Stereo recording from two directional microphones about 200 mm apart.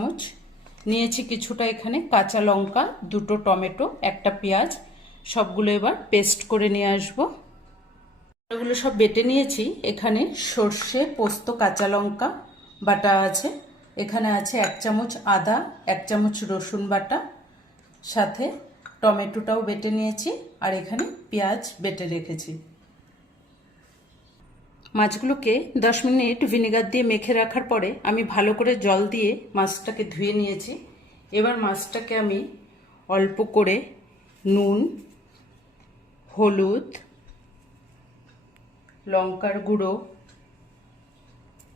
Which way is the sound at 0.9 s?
30° left (ahead or behind).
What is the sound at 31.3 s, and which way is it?
A woman's voice, 50° left (ahead or behind).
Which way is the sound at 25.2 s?
40° left (ahead or behind).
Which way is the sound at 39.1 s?
50° left (ahead or behind).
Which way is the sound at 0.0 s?
20° left (ahead or behind).